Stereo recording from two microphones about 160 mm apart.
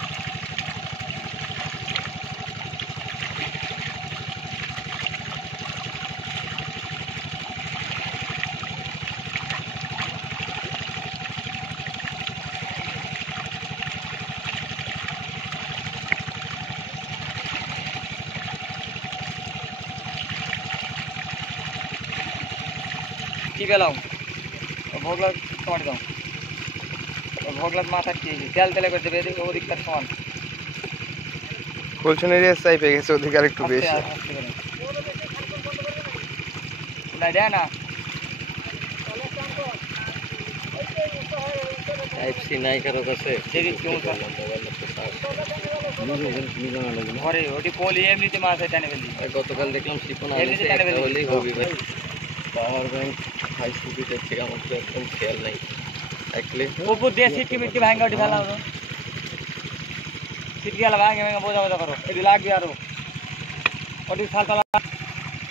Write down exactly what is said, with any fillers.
পেলাম ভোগলাত টমাটো দাও ভোগলাত মাথা কি তেল তেলে করে দেবে এদিকে ওদিকটার সমান কোলছনের এসআই পেয়ে গেছে ওদিকে আরেকটু বেশি না দেয় না টাইপ সি নাই কারো কাছে দেখি কেমন ঘরে ওটি পলি এমনিতে মাছ টানে ফেলি গতকাল দেখলাম শিপন এমনিতে টানে ফেলি হলেই হবে ভাই পাওয়ার ব্যাংক হাই স্পিড আছে আমার তো একদম খেয়াল নাই একলে উপর দিয়ে সিটকে মিটকে ভাঙা উঠে ফেলা হলো সিটকে ভাঙা ভাঙা বোঝা বোঝা করো এটি লাগবে আরো ওটি সালতলা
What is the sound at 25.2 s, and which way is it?
Speech, 45° left (ahead or behind).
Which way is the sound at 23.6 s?
65° left (ahead or behind).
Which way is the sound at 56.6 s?
65° left (ahead or behind).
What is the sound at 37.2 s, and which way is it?
Speech, 55° left (ahead or behind).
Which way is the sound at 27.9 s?
40° left (ahead or behind).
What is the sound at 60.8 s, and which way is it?
Speech, 50° left (ahead or behind).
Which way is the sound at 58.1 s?
40° left (ahead or behind).